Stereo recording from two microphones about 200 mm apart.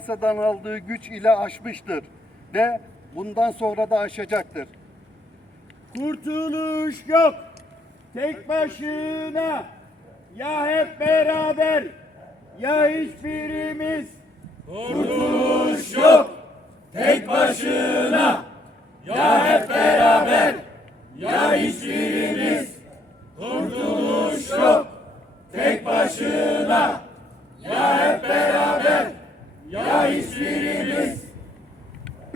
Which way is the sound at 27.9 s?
10° left (ahead or behind).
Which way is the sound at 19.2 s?
5° left (ahead or behind).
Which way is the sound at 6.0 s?
15° left (ahead or behind).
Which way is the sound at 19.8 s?
5° left (ahead or behind).